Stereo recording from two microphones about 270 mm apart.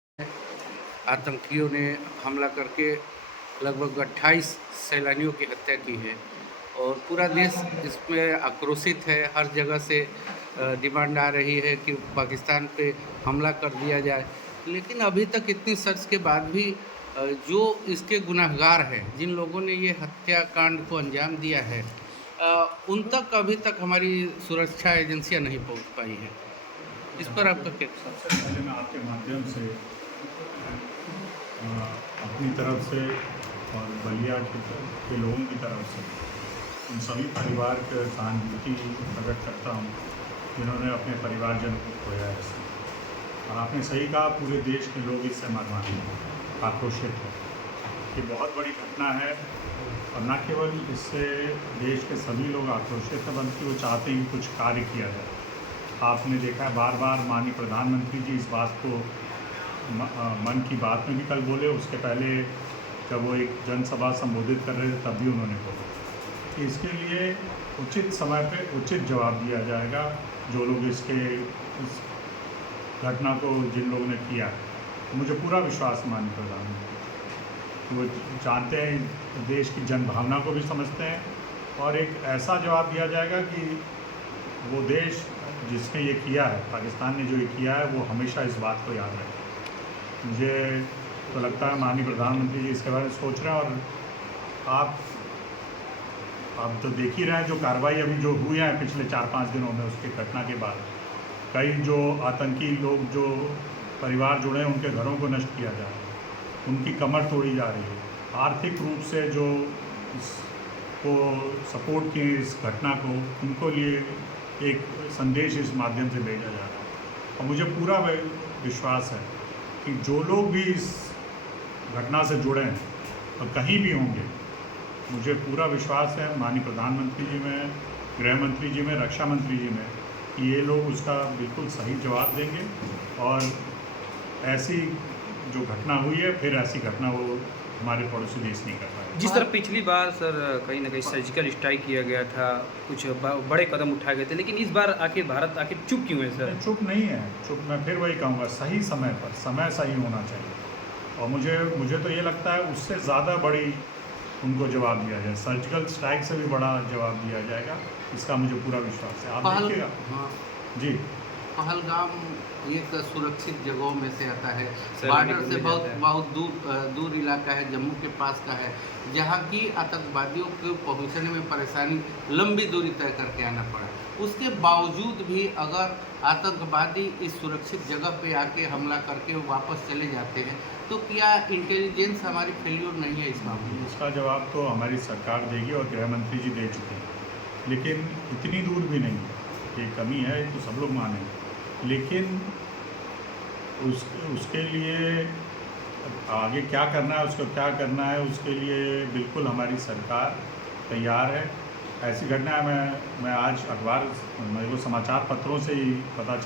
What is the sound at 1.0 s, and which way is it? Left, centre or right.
A man's voice, centre.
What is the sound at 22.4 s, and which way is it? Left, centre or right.
Speech, right.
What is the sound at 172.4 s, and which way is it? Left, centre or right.
A man's voice, centre.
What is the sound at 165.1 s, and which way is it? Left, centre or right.
A man's voice, centre.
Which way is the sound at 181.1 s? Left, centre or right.
Centre.